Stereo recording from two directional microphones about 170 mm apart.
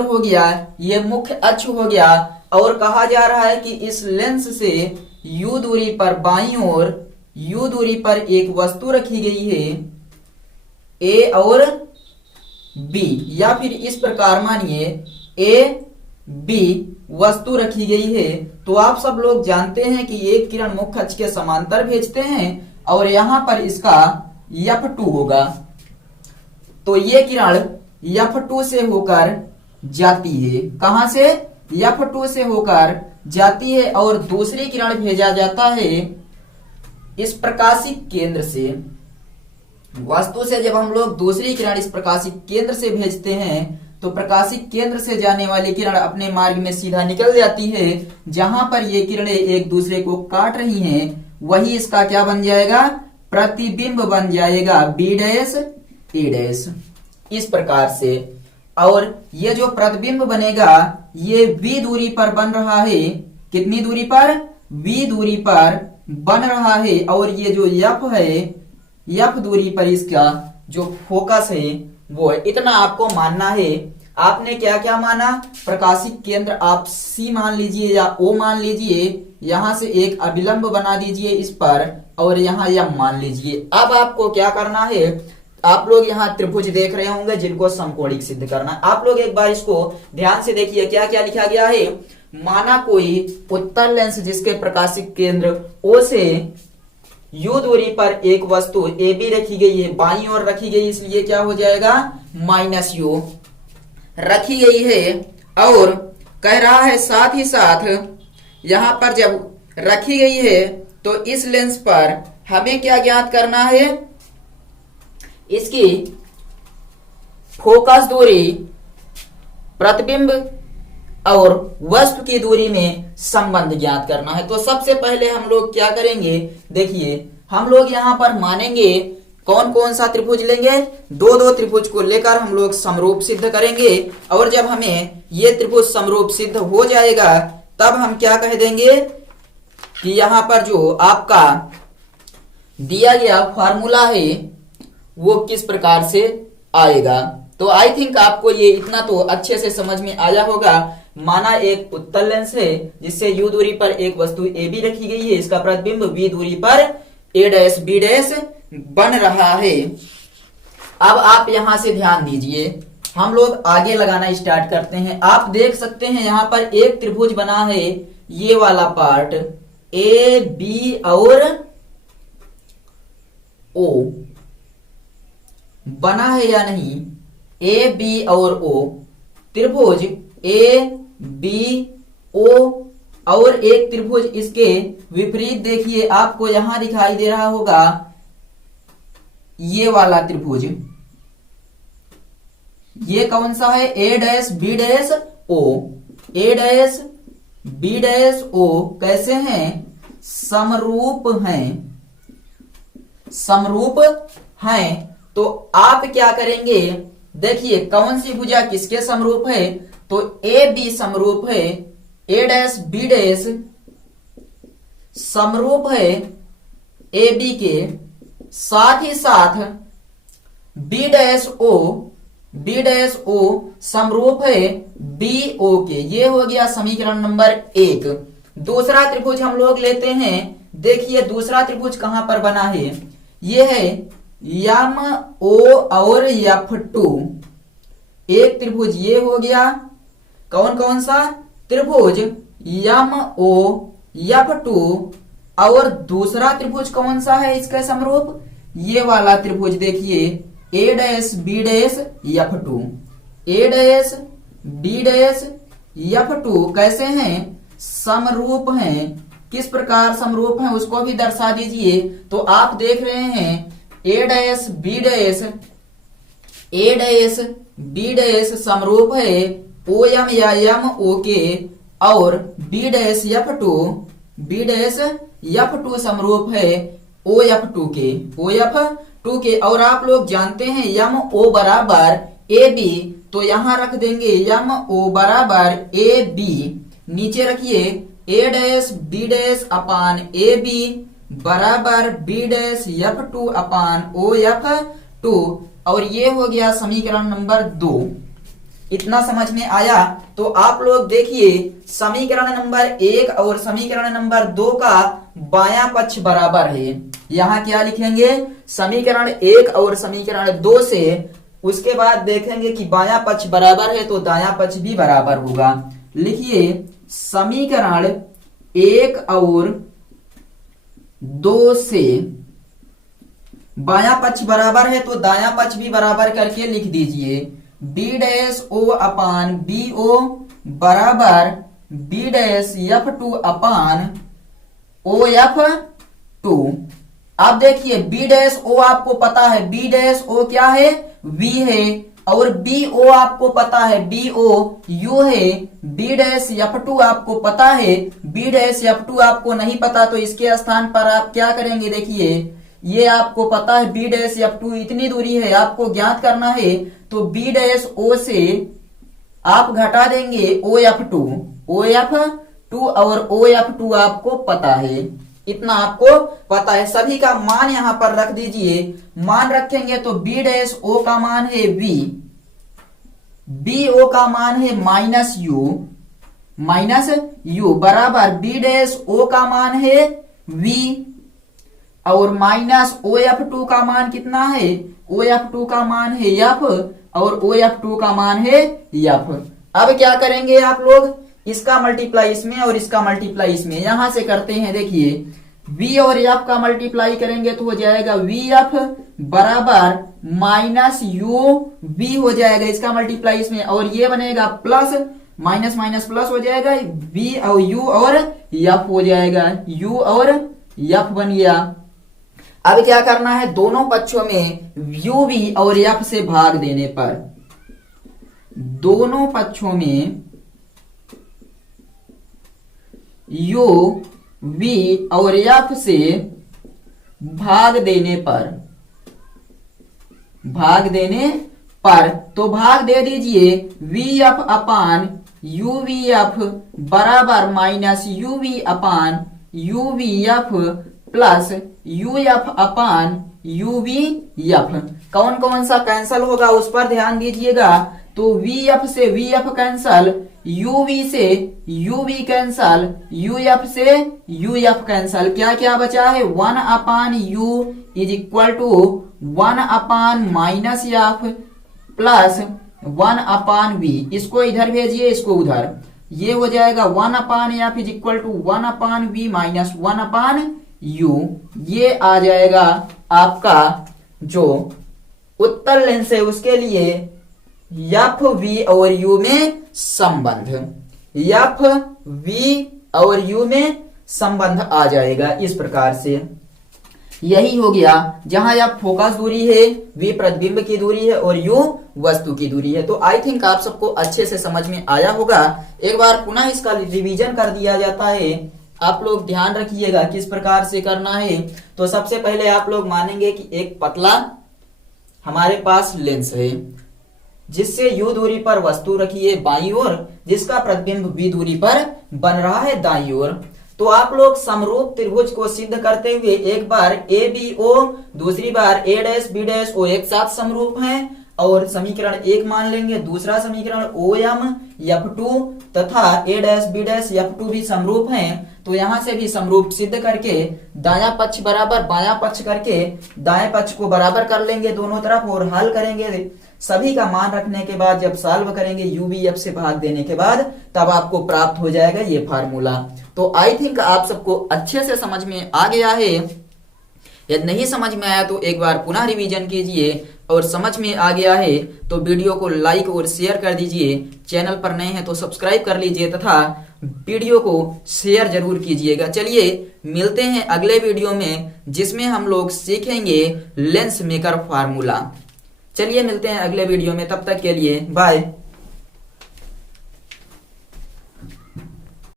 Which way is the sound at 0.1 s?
20° right (ahead or behind).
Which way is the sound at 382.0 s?
10° right (ahead or behind).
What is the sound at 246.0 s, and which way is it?
A woman's voice, 25° right (ahead or behind).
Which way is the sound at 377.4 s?
10° right (ahead or behind).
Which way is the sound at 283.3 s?
25° right (ahead or behind).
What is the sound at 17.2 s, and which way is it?
Speech, 25° right (ahead or behind).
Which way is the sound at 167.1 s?
30° right (ahead or behind).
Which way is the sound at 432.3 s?
5° right (ahead or behind).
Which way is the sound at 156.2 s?
30° right (ahead or behind).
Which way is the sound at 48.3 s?
20° right (ahead or behind).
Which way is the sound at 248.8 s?
15° right (ahead or behind).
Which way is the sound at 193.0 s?
20° right (ahead or behind).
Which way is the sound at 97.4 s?
35° right (ahead or behind).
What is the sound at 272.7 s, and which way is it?
Speech, 20° right (ahead or behind).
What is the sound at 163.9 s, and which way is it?
Speech, 20° right (ahead or behind).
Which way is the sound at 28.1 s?
20° right (ahead or behind).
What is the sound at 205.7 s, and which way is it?
Speech, 20° right (ahead or behind).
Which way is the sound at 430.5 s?
Centre (ahead or behind).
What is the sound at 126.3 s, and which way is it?
Speech, 20° right (ahead or behind).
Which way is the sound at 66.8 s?
15° right (ahead or behind).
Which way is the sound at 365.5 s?
25° right (ahead or behind).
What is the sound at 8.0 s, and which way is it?
Speech, 25° right (ahead or behind).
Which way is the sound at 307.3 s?
20° right (ahead or behind).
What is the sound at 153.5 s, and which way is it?
Speech, 40° right (ahead or behind).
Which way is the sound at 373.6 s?
15° right (ahead or behind).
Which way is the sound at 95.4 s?
10° right (ahead or behind).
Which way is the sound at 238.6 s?
20° right (ahead or behind).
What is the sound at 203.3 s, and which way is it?
Speech, 20° right (ahead or behind).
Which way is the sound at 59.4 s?
20° right (ahead or behind).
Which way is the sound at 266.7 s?
25° right (ahead or behind).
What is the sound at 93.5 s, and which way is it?
A woman's voice, 20° right (ahead or behind).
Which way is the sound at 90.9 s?
55° right (ahead or behind).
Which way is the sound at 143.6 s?
25° right (ahead or behind).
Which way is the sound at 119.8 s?
5° right (ahead or behind).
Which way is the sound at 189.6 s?
20° right (ahead or behind).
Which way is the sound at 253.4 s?
20° right (ahead or behind).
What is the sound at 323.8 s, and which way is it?
Speech, 15° right (ahead or behind).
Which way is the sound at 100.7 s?
30° right (ahead or behind).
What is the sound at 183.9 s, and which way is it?
Speech, 25° right (ahead or behind).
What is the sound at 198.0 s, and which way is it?
Speech, 25° right (ahead or behind).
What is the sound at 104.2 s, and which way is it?
Speech, 60° right (ahead or behind).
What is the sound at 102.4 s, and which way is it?
Speech, 40° right (ahead or behind).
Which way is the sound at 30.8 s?
15° right (ahead or behind).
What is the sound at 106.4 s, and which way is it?
A woman's voice, 70° right (ahead or behind).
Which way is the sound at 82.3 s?
20° right (ahead or behind).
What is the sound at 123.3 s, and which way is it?
Speech, 25° right (ahead or behind).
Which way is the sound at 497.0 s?
15° right (ahead or behind).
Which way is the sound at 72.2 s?
35° right (ahead or behind).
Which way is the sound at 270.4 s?
25° right (ahead or behind).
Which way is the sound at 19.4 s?
25° right (ahead or behind).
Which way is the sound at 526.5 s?
20° right (ahead or behind).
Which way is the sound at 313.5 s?
30° right (ahead or behind).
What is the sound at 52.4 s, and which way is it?
A man's voice, 15° right (ahead or behind).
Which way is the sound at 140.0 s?
30° right (ahead or behind).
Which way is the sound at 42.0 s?
20° right (ahead or behind).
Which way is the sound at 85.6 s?
20° right (ahead or behind).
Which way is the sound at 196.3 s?
25° right (ahead or behind).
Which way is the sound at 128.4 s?
35° right (ahead or behind).